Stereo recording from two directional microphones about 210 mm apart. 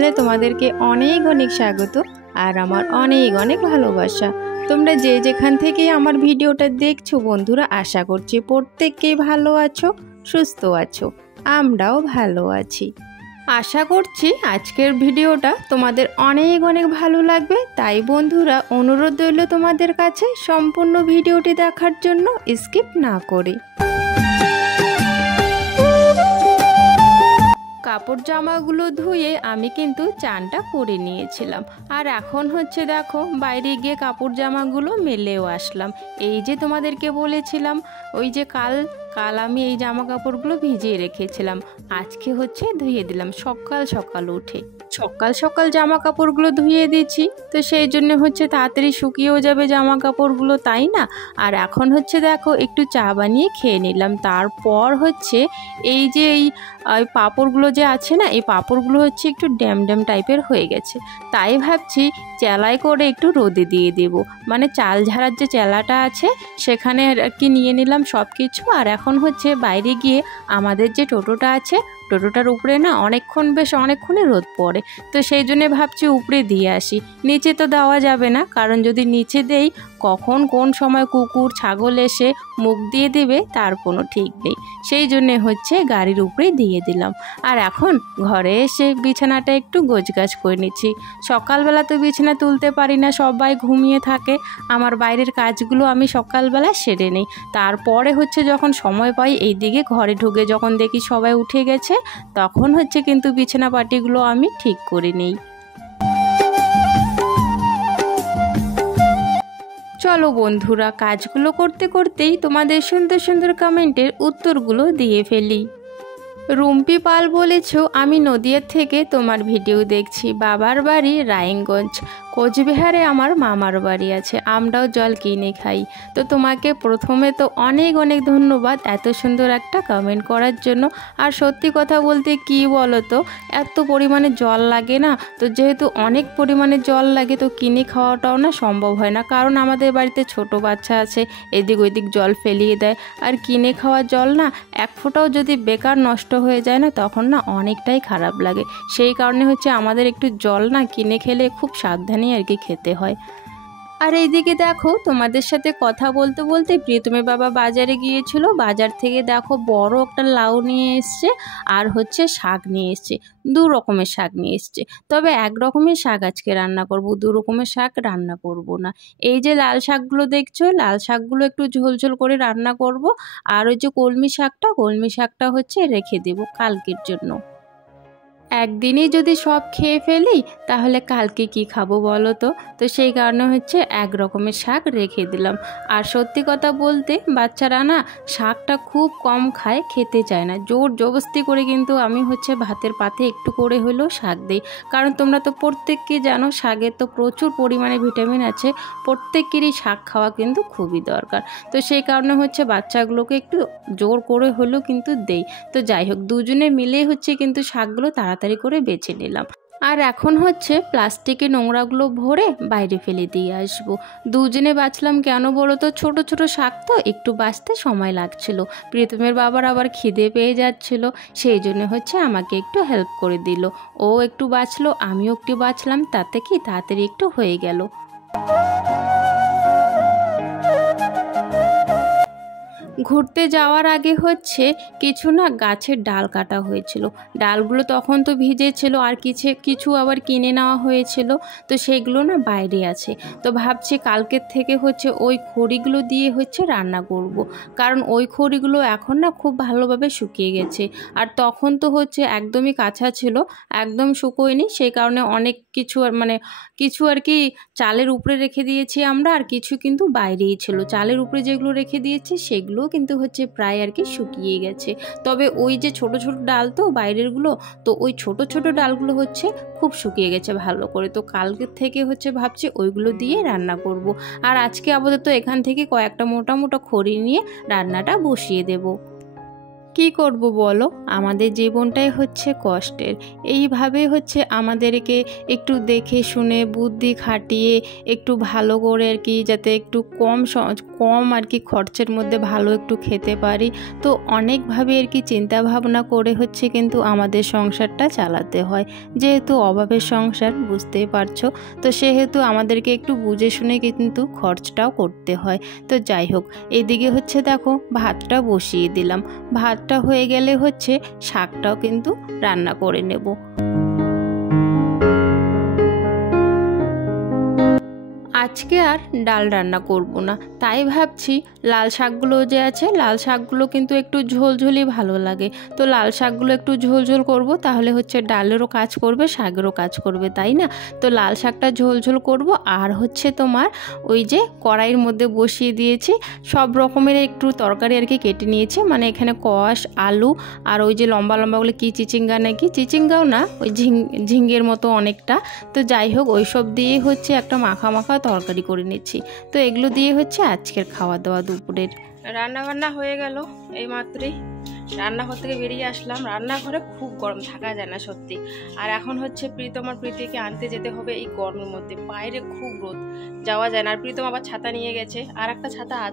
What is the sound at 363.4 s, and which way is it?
A woman's voice, 5° left (ahead or behind).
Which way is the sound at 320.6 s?
50° right (ahead or behind).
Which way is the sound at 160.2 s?
50° right (ahead or behind).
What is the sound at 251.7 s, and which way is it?
Speech, 40° right (ahead or behind).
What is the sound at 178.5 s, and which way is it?
Speech, 50° right (ahead or behind).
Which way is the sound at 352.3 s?
5° left (ahead or behind).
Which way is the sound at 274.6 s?
45° right (ahead or behind).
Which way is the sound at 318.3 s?
50° right (ahead or behind).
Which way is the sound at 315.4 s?
Centre (ahead or behind).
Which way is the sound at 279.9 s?
50° right (ahead or behind).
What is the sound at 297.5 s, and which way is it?
Speech, 50° right (ahead or behind).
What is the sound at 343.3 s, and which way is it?
A woman's voice, 45° right (ahead or behind).